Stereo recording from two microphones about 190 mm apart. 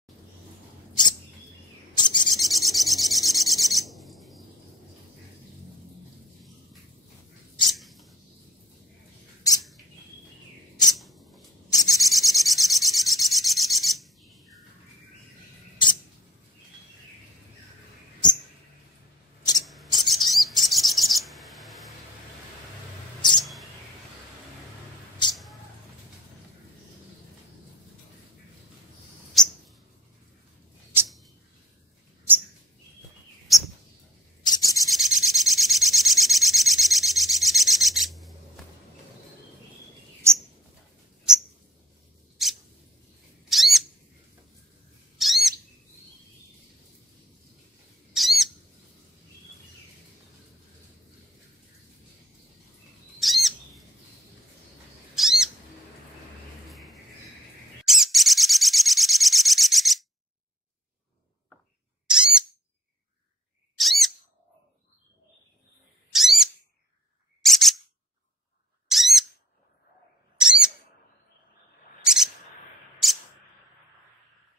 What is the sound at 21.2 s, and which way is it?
Bird, centre (ahead or behind).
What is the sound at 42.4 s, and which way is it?
Mouse, centre (ahead or behind).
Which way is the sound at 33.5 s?
Centre (ahead or behind).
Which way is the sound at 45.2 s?
Centre (ahead or behind).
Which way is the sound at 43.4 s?
Centre (ahead or behind).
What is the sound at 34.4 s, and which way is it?
Cricket, 20° left (ahead or behind).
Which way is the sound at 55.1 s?
Centre (ahead or behind).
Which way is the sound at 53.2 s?
Centre (ahead or behind).